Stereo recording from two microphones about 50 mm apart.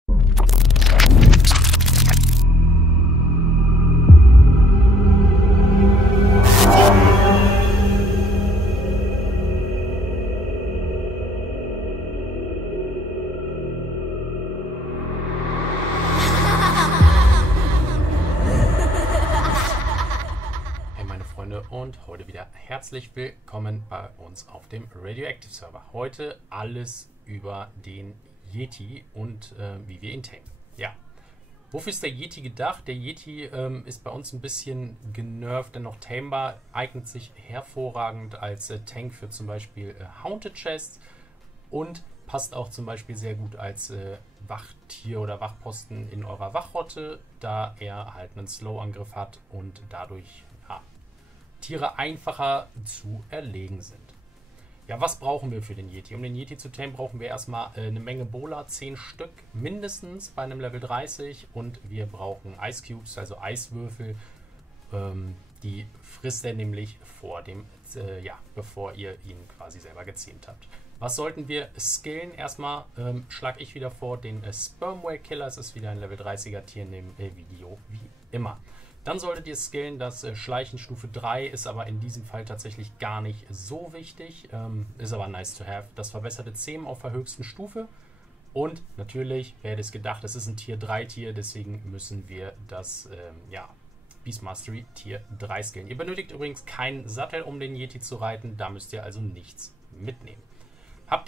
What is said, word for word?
Und heute wieder herzlich willkommen bei uns auf dem Radioactive Server. Heute alles über den Yeti und äh, wie wir ihn tamen. Ja, wofür ist der Yeti gedacht? Der Yeti ähm, ist bei uns ein bisschen genervt, dennoch tamebar, eignet sich hervorragend als äh, Tank für zum Beispiel äh, Haunted Chests und passt auch zum Beispiel sehr gut als äh, Wachtier oder Wachposten in eurer Wachrotte, da er halt einen Slow-Angriff hat und dadurch Tiere einfacher zu erlegen sind. Ja, was brauchen wir für den Yeti? Um den Yeti zu tamen, brauchen wir erstmal äh, eine Menge Bola, zehn Stück mindestens bei einem Level dreißig, und wir brauchen Ice Cubes, also Eiswürfel. Ähm, die frisst er nämlich vor dem, äh, ja, bevor ihr ihn quasi selber gezähmt habt. Was sollten wir skillen? Erstmal ähm, schlage ich wieder vor den äh, Sperm Whale Killer. Es ist wieder ein Level dreißiger Tier in dem äh, Video, wie immer. Dann solltet ihr skillen, das äh, Schleichen Stufe drei ist aber in diesem Fall tatsächlich gar nicht so wichtig, ähm, ist aber nice to have. Das verbesserte Zähmen auf der höchsten Stufe, und natürlich, wer hätte es gedacht, es ist ein Tier drei Tier, deswegen müssen wir das ähm, ja, Beast Mastery Tier drei skillen. Ihr benötigt übrigens keinen Sattel, um den Yeti zu reiten, da müsst ihr also nichts mitnehmen.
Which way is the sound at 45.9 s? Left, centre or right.
Centre.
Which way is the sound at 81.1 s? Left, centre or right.
Right.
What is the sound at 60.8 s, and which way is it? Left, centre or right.
Speech, right.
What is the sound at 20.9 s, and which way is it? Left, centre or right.
Speech, centre.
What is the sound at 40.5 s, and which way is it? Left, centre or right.
Speech, right.